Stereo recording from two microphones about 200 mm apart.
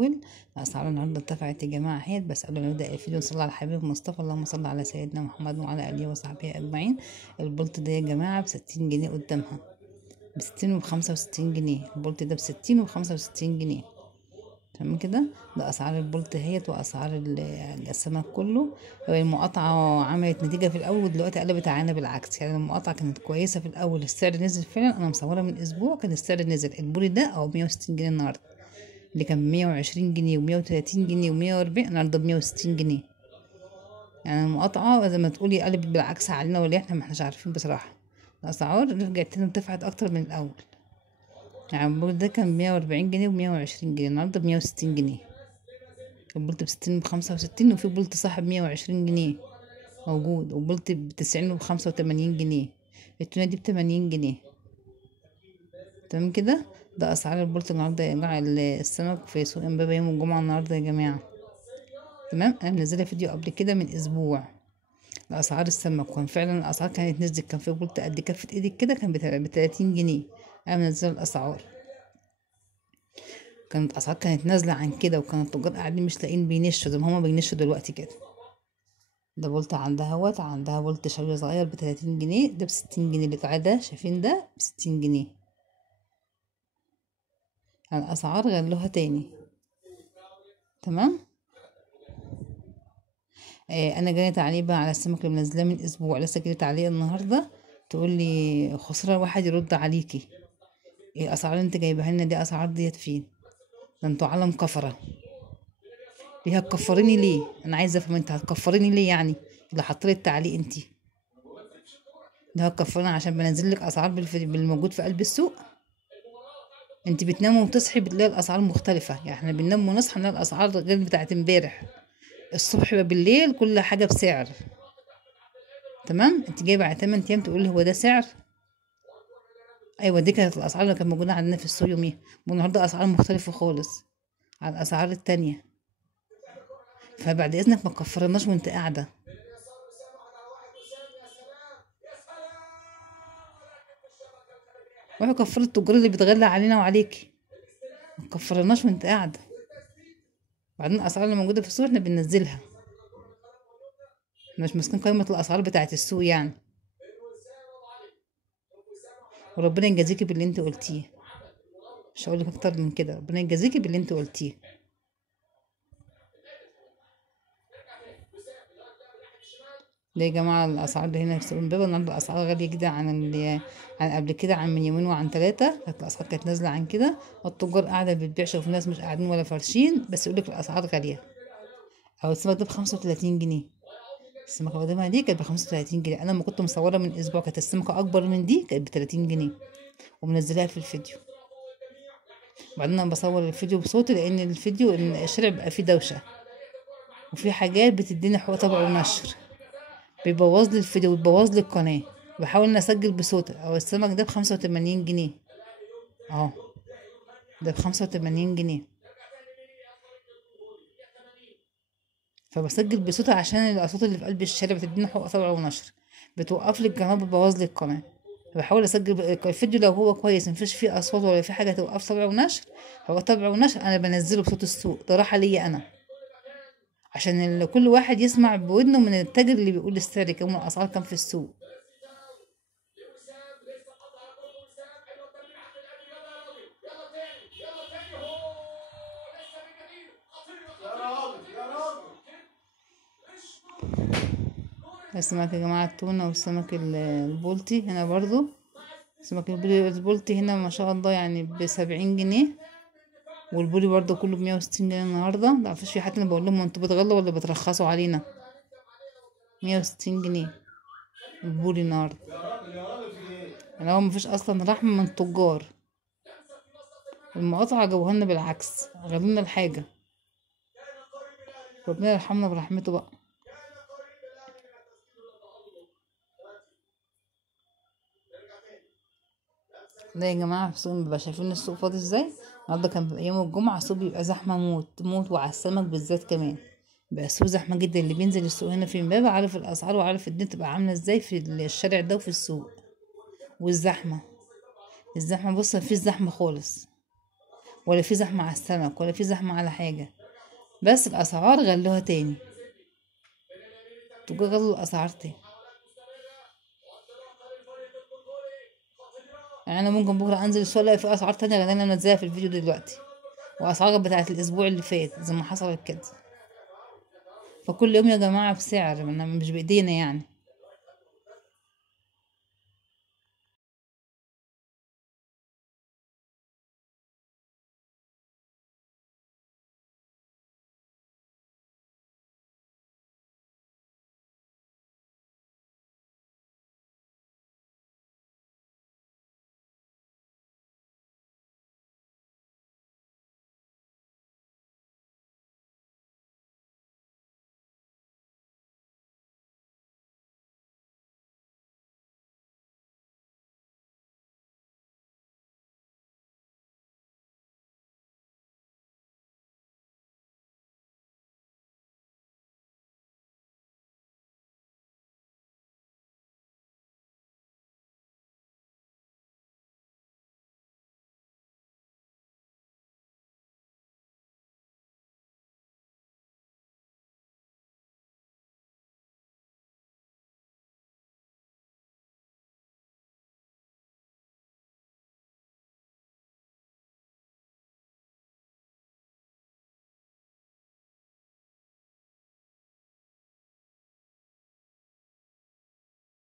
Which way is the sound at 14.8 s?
45° right (ahead or behind).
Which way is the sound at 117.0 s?
45° right (ahead or behind).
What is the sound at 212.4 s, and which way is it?
Speech, 45° right (ahead or behind).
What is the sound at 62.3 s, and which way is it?
A woman's voice, 50° right (ahead or behind).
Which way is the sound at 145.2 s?
45° right (ahead or behind).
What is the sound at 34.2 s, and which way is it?
Speech, 45° right (ahead or behind).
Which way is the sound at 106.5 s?
45° right (ahead or behind).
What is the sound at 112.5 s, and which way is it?
A woman's voice, 45° right (ahead or behind).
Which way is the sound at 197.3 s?
45° right (ahead or behind).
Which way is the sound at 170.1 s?
45° right (ahead or behind).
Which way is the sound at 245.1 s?
40° right (ahead or behind).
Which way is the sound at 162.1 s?
45° right (ahead or behind).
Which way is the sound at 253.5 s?
45° right (ahead or behind).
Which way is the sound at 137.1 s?
50° right (ahead or behind).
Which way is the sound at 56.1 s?
45° right (ahead or behind).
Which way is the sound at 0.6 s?
40° right (ahead or behind).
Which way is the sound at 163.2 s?
45° right (ahead or behind).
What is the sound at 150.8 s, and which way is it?
Speech, 45° right (ahead or behind).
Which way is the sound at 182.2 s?
35° right (ahead or behind).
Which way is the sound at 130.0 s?
50° right (ahead or behind).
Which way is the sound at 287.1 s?
45° right (ahead or behind).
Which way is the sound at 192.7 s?
40° right (ahead or behind).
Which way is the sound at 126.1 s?
45° right (ahead or behind).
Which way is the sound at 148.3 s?
50° right (ahead or behind).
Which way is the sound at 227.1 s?
45° right (ahead or behind).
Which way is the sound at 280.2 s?
20° right (ahead or behind).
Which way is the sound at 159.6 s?
50° right (ahead or behind).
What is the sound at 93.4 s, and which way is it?
A woman's voice, 40° right (ahead or behind).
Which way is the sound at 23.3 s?
45° right (ahead or behind).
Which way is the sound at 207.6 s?
45° right (ahead or behind).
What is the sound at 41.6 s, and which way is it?
Speech, 50° right (ahead or behind).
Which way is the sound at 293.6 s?
45° right (ahead or behind).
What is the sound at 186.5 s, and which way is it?
Speech, 40° right (ahead or behind).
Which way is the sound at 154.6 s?
45° right (ahead or behind).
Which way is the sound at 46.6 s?
45° right (ahead or behind).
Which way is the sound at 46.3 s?
45° right (ahead or behind).